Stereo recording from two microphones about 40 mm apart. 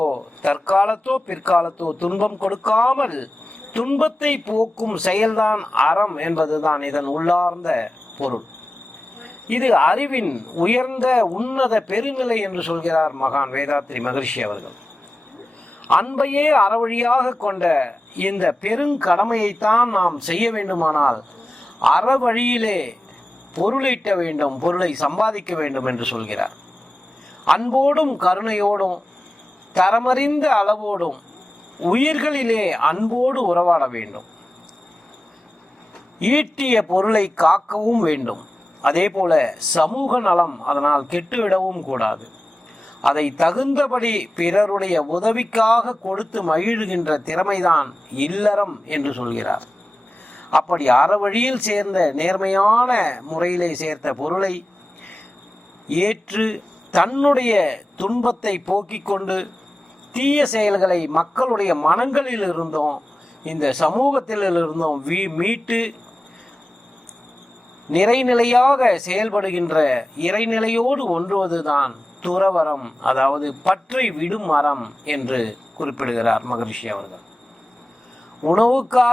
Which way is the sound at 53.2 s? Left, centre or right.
Left.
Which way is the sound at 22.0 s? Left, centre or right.
Left.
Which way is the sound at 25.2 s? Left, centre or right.
Left.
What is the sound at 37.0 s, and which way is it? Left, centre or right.
A man's voice, left.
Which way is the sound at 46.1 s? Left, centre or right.
Left.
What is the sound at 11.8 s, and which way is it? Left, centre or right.
A man's voice, left.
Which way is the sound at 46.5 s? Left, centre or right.
Centre.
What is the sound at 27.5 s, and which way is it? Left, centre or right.
A man's voice, centre.